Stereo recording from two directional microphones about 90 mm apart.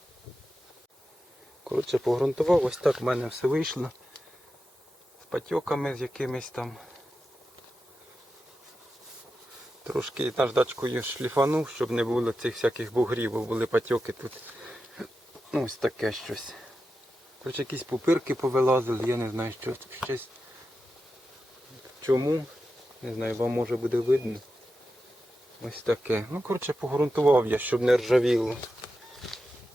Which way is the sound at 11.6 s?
10° right (ahead or behind).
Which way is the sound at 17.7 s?
20° right (ahead or behind).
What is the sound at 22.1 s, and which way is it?
Speech, 40° right (ahead or behind).